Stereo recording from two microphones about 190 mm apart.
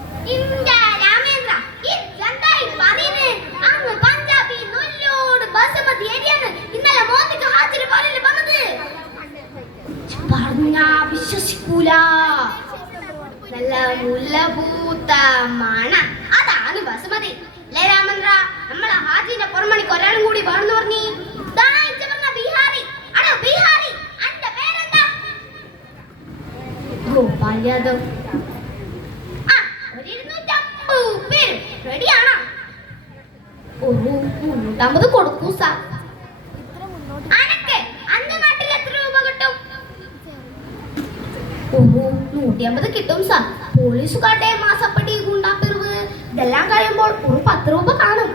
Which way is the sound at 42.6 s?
25° right (ahead or behind).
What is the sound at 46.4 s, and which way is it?
A woman's voice, 35° right (ahead or behind).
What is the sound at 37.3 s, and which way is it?
Children playing, 25° right (ahead or behind).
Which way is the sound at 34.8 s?
25° right (ahead or behind).